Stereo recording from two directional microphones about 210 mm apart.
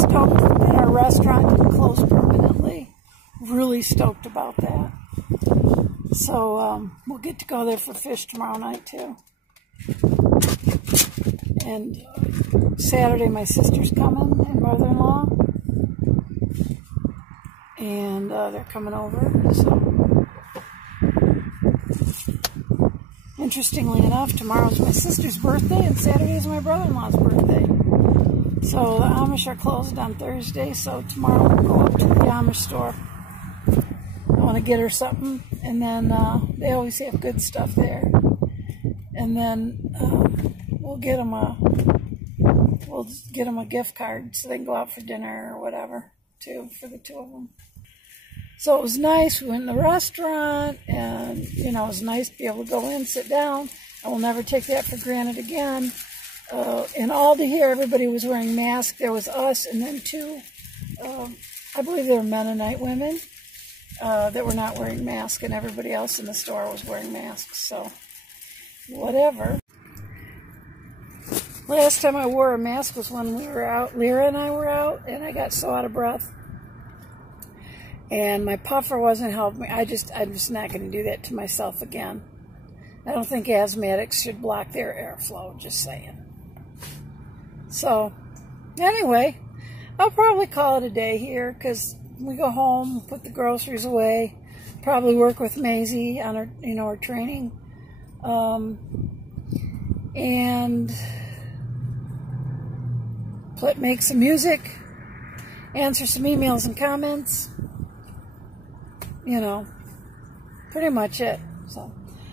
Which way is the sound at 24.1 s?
10° right (ahead or behind).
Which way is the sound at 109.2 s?
15° right (ahead or behind).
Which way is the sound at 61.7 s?
15° right (ahead or behind).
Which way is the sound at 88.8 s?
10° right (ahead or behind).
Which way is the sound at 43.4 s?
20° right (ahead or behind).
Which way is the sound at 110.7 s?
15° right (ahead or behind).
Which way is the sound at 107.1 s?
35° right (ahead or behind).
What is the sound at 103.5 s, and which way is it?
A woman's voice, 15° right (ahead or behind).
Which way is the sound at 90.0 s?
10° right (ahead or behind).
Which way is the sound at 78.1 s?
10° right (ahead or behind).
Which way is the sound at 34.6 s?
20° right (ahead or behind).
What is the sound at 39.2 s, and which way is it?
Speech, 20° right (ahead or behind).